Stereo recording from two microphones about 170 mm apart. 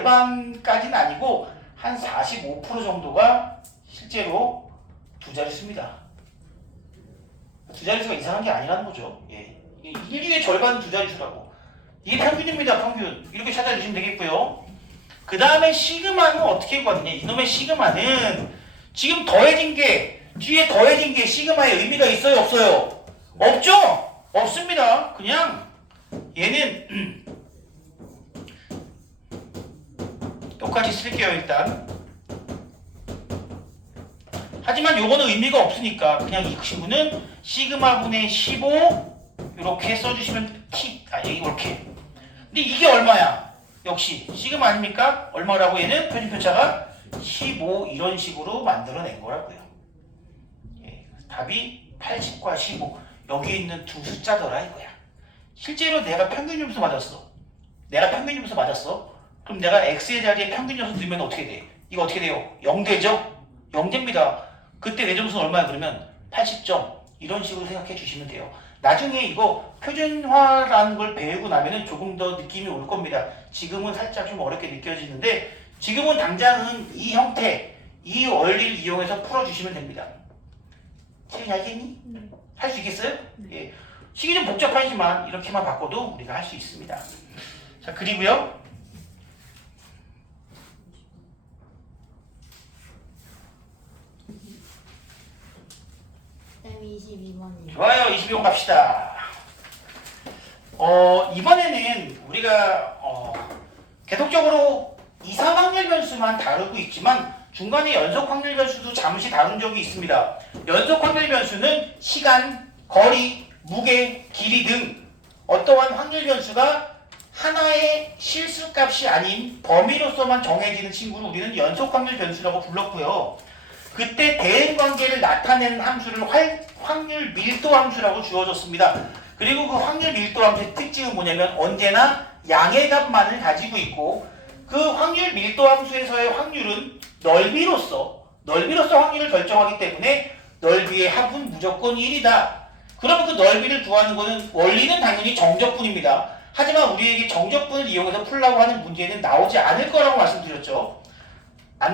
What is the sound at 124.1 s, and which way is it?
A man's voice, 15° left (ahead or behind).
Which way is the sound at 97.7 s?
15° left (ahead or behind).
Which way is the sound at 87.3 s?
5° left (ahead or behind).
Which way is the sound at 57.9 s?
5° left (ahead or behind).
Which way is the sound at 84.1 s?
10° left (ahead or behind).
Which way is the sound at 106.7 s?
15° left (ahead or behind).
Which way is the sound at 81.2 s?
15° left (ahead or behind).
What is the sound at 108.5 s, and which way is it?
A man's voice, 15° left (ahead or behind).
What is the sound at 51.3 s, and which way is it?
A man's voice, 15° left (ahead or behind).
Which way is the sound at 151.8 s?
20° left (ahead or behind).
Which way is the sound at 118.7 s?
20° left (ahead or behind).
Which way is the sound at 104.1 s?
10° left (ahead or behind).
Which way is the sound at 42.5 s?
10° left (ahead or behind).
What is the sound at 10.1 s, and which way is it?
Speech, 25° left (ahead or behind).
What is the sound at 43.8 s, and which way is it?
A man's voice, 5° left (ahead or behind).